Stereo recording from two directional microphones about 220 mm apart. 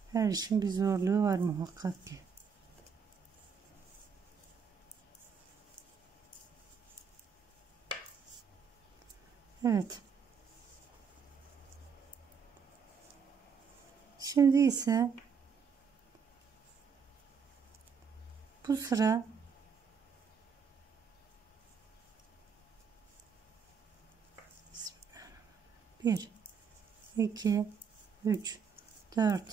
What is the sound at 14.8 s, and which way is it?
Speech, 15° right (ahead or behind).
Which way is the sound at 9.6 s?
15° right (ahead or behind).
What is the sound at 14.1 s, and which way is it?
Speech, 15° right (ahead or behind).